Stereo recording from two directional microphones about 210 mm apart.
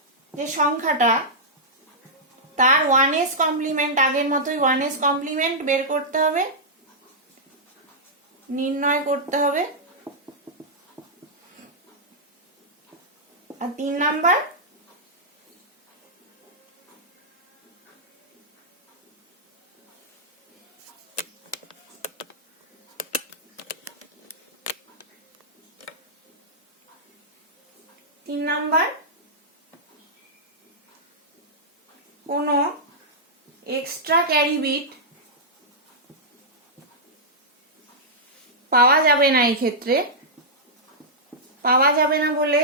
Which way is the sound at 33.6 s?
50° right (ahead or behind).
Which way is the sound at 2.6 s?
35° right (ahead or behind).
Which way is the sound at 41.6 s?
45° right (ahead or behind).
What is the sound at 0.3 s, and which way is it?
A woman's voice, 35° right (ahead or behind).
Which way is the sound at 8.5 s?
40° right (ahead or behind).